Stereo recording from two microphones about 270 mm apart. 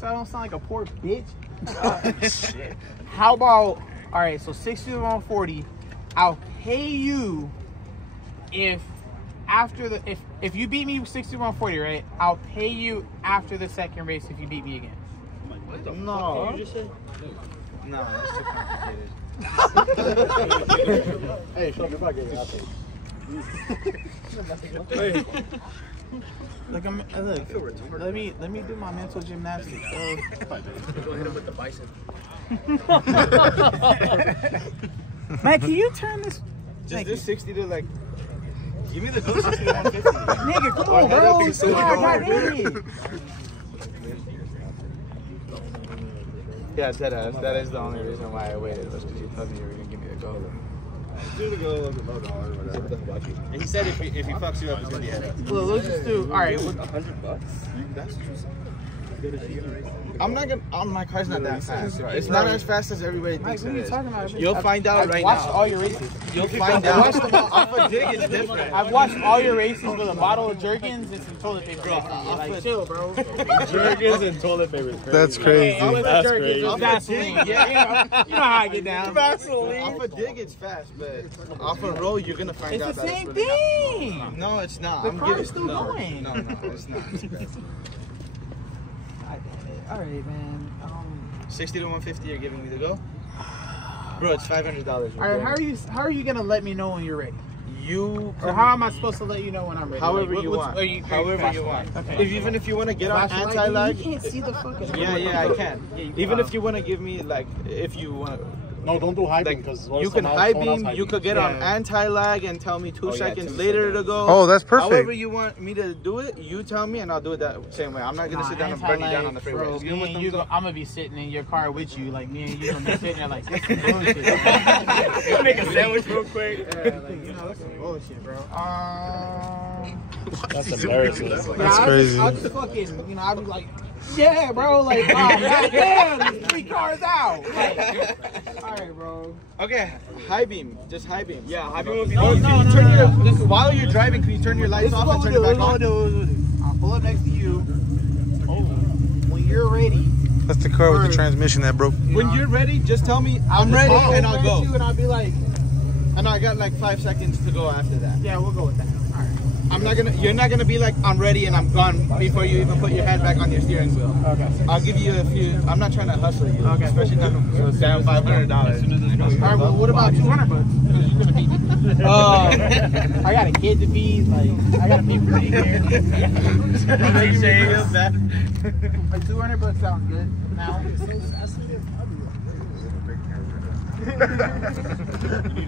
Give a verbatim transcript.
So I don't sound like a poor bitch. Uh, shit. How about, all right, so sixty to one forty, I'll pay you if after the, if, if you beat me with sixty to one forty, right? I'll pay you after the second race if you beat me again. What the no. fuck did you just say? No, that's too complicated. Hey, show me back here. I'll take it. Look, I'm, look, let me let me do my mental gymnastics. Oh. Go ahead and put the bison. Man, can you turn this? Just do sixty to like. Give me the sixty to one fifty. Nigga, come on, bro. So hard, yeah, dead ass. That is the only reason why I waited, was because you told me you were gonna give me the goal. Do the goal of a dollar or whatever. And he said if he, if he fucks you up, he's gonna be head up. Well, let's just do. All right, a hundred bucks. That's just. I'm not gonna. Um, my car's not that fast. Right? It's not as fast as everybody thinks it is. You'll find out right now. I've watched all your races. You'll find out. Off a jig is different. I've watched all your races with a bottle of Jergens and some toilet paper. Bro, like chill, bro. Jergens and toilet paper. That's crazy. That's crazy. Vaseline. Yeah, you know how I get down. Vaseline. Off a dig, it's fast, but off a roll, you're gonna find out. It's the same thing. No, it's not. The car is still going. No, no, it's not. All right, man. Um, Sixty to one fifty. You're giving me the go, bro. It's five hundred dollars. All right. How are you? How are you gonna let me know when you're ready? You. Or how am I supposed to let you know when I'm ready? However like, you want. Are you, However you, you want. Okay. If even if you want to get on anti-lag. You can't see the fucking. Yeah, yeah, I can. Yeah, even if you want to give me like, if you want. No, don't do high beam because like, you can high beam. You could get yeah. on anti-lag and tell me two oh, seconds yeah, two later seconds. to go. Oh, that's perfect. However you want me to do it, you tell me and I'll do it that same way. I'm not gonna nah, sit down and burn you down on the freeway. Bro, me and you go, I'm gonna be sitting in your car with you, like me and you gonna be sitting there like this is bullshit. Make a sandwich real quick. Yeah, like you know that's some bullshit, bro. Um, that's embarrassing. That's, that's yeah, crazy. I'll just, I'll just fucking, you know, I'll be like. Yeah, bro. Like, oh, goddamn, there's three cars out. Like, all right, bro. Okay, high beam. Just high beam. Yeah, high beam. No, no, no, turn no, no, your, no. While you're driving, can you turn your lights off and turn it back on? Do, I'll pull up next to you. Oh, when you're ready. That's the car with the transmission that broke. You when know, you're ready, just tell me I'm ready and I'll go. You and I'll be like, and I got like five seconds to go after that. Yeah, we'll go with that. All right. I'm not gonna. You're not gonna be like I'm ready and I'm gone before you even put your hand back on your steering wheel. Okay. I'll give you a few. I'm not trying to hustle you. Okay. Especially not so down five hundred dollars. All right. Well, what about two hundred bucks? Oh, I got a kid to feed. Like I got to pay for daycare. Like two hundred bucks sounds good. Now.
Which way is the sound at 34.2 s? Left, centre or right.
Right.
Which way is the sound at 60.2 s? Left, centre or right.
Left.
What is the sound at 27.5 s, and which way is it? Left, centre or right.
Speech, left.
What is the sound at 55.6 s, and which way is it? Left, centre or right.
Speech, centre.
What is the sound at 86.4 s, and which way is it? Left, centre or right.
Speech, left.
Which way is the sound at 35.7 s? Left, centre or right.
Centre.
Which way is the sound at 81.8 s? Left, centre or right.
Centre.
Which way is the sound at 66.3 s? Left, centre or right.
Left.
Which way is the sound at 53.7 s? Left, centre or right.
Centre.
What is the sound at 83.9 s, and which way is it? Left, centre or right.
Speech, left.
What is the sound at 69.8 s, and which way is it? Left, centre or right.
Speech, left.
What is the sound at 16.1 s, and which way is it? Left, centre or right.
Speech, left.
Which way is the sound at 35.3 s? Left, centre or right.
Centre.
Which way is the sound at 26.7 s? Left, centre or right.
Right.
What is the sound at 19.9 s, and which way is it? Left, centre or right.
Speech, left.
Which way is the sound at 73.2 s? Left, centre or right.
Centre.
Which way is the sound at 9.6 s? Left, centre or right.
Centre.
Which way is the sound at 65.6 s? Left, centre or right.
Left.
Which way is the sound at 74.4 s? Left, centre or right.
Left.